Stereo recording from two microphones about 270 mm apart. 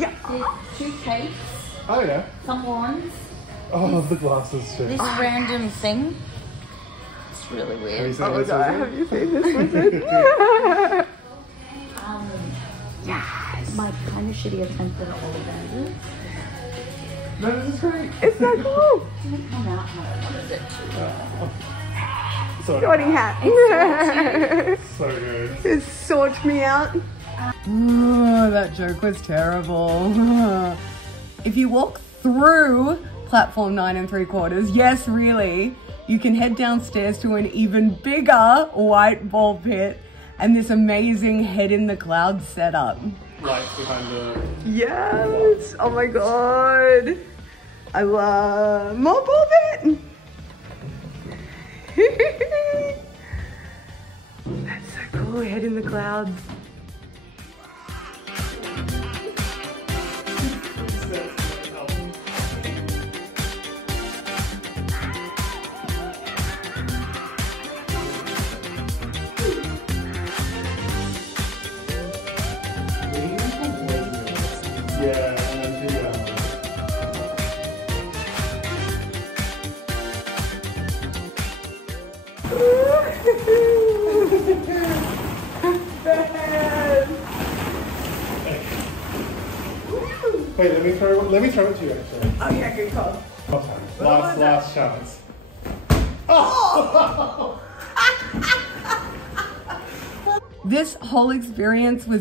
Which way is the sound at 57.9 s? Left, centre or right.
Centre.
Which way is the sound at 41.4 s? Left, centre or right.
Centre.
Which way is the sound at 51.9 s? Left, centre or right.
Centre.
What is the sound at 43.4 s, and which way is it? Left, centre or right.
Speech, centre.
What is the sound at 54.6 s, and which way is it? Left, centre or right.
Music, centre.